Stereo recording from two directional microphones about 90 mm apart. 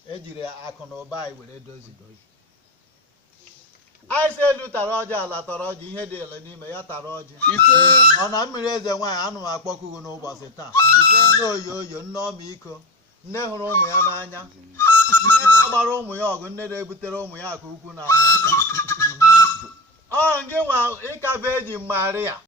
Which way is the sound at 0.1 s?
80° left.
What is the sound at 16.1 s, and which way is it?
A man's voice, 15° left (ahead or behind).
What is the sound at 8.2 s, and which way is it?
A man's voice, 40° left (ahead or behind).